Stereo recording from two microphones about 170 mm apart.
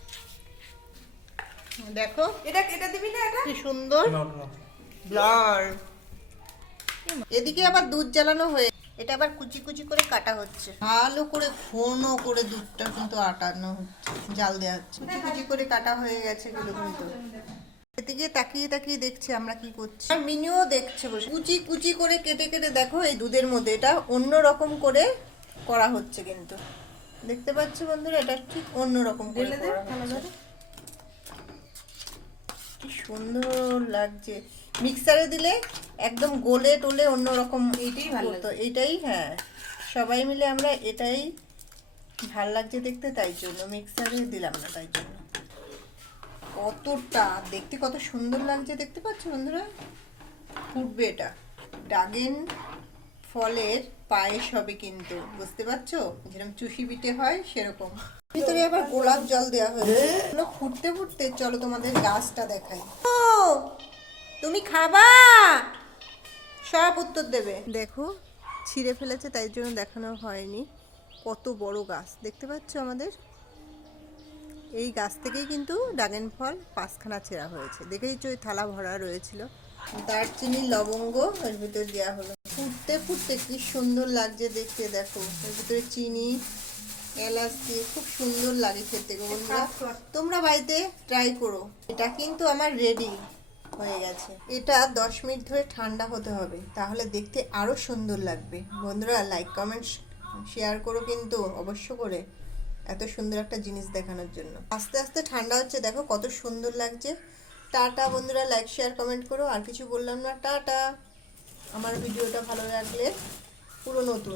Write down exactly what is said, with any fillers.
দেখো এটা এটা দিবি না, এটা কি সুন্দর ব্লার। এদিকে আবার দুধ জ্বালানো হয়ে, এটা আবার কুচি কুচি করে কাটা হচ্ছে, ভালো করে ঘন করে দুধটা কিন্তু আটানো হচ্ছে, জাল দেওয়া হচ্ছে। কুচি কুচি করে কাটা হয়ে গেছে এগুলো কিন্তু। এদিকে তাকিয়ে তাকিয়ে দেখছে আমরা কি করছি, আর মিনিও দেখছে বসে। কুচি কুচি করে কেটে কেটে দেখো এই দুধের মধ্যে এটা অন্য রকম করে করা হচ্ছে কিন্তু, দেখতে পাচ্ছ বন্ধুরা, এটা ঠিক অন্য রকম করে করা হচ্ছে। কি সুন্দর লাগছে, মিক্সারে দিলে একদম গোলে টোলে অন্যরকম। এইটাই ভালো তো, এইটাই হ্যাঁ সবাই মিলে আমরা এটাই ভাল লাগছে দেখতে, তাই জন্য মিক্সারে দিলাম না। তাই জন্য কতটা দেখতে কত সুন্দর লাগছে দেখতে পাচ্ছ বন্ধুরা। ফুটবে এটা, ড্রাগন ফলের পায়েস হবে কিন্তু, বুঝতে পারছো, যেরকম চুষি পিঠে হয় সেরকম। ভিতরে আবার গোলাপ জল দেওয়া হয়েছে ফুটতে ফুটতে। চলো তোমাদের গাছটা দেখাই। ও তুমি খাবা, সব উত্তর দেবে। দেখো ছিঁড়ে ফেলেছে, তাই জন্য দেখানো হয়নি। কত বড় গাছ দেখতে পাচ্ছ আমাদের, এই গাছ থেকেই কিন্তু ড্রাগন ফল পাঁচখানা ছেঁড়া হয়েছে। দেখেইছো ওই থালা ভরা রয়েছিল। দারচিনি লবঙ্গ এর ভিতরে দেওয়া হলো। ফুটতে ফুটতে কি সুন্দর লাগছে দেখতে, দেখো এর ভিতরে চিনি এলাচ দিয়ে খুব সুন্দর লাগে খেতে বন্ধুরা। তোমরা বাড়িতে ট্রাই করো। এটা কিন্তু আমার রেডি হয়ে গেছে। এটা দশ মিনিট ধরে ঠান্ডা হতে হবে, তাহলে দেখতে আরো সুন্দর লাগবে। বন্ধুরা লাইক কমেন্ট শেয়ার করো কিন্তু অবশ্য করে, এত সুন্দর একটা জিনিস দেখানোর জন্য। আস্তে আস্তে ঠান্ডা হচ্ছে, দেখো কত সুন্দর লাগছে। টাটা বন্ধুরা, লাইক শেয়ার কমেন্ট করো। আর কিছু বললাম না, টাটা। আমার ভিডিওটা ভালো লাগলে পুরো নতুন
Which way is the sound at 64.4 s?
Centre (ahead or behind).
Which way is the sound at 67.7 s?
15° left (ahead or behind).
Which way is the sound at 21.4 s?
25° left (ahead or behind).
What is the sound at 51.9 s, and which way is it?
Speech, 30° left (ahead or behind).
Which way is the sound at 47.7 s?
20° left (ahead or behind).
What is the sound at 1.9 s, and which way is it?
A woman's voice, 5° left (ahead or behind).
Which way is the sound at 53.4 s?
30° left (ahead or behind).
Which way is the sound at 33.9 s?
20° left (ahead or behind).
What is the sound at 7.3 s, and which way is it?
A woman's voice, 20° left (ahead or behind).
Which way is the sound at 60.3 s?
15° left (ahead or behind).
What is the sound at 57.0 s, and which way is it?
Speech, 25° left (ahead or behind).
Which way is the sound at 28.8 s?
20° left (ahead or behind).